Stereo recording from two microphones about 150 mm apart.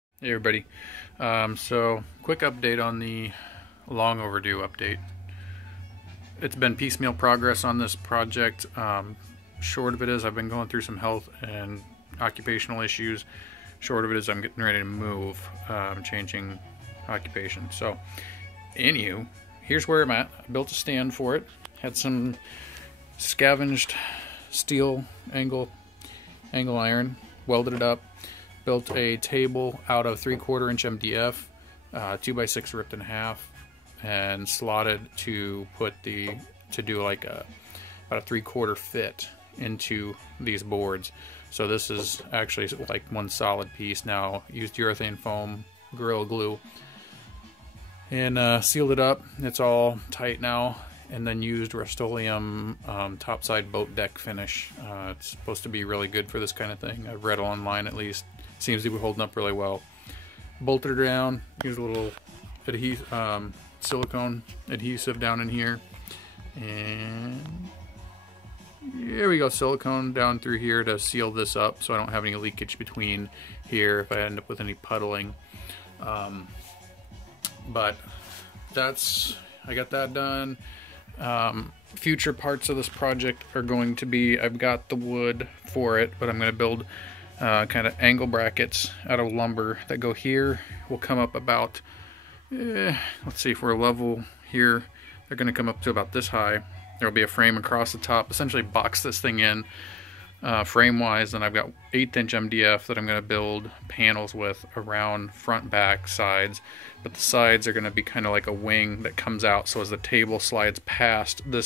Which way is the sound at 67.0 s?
25° left (ahead or behind).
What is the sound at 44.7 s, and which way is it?
Speech, 20° left (ahead or behind).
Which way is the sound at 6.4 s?
10° left (ahead or behind).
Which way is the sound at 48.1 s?
20° left (ahead or behind).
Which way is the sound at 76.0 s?
35° left (ahead or behind).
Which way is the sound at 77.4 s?
20° left (ahead or behind).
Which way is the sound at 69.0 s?
20° left (ahead or behind).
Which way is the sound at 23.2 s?
15° left (ahead or behind).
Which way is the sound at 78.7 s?
25° left (ahead or behind).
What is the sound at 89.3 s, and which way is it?
Speech, 15° left (ahead or behind).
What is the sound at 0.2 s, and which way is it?
Speech, 10° left (ahead or behind).